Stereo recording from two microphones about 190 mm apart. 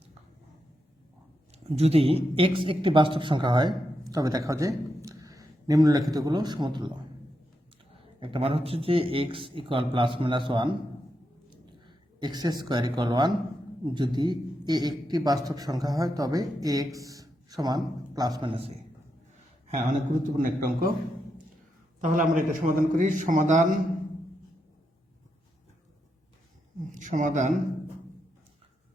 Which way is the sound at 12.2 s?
20° right (ahead or behind).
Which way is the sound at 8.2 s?
30° right (ahead or behind).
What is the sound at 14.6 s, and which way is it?
A man's voice, 20° right (ahead or behind).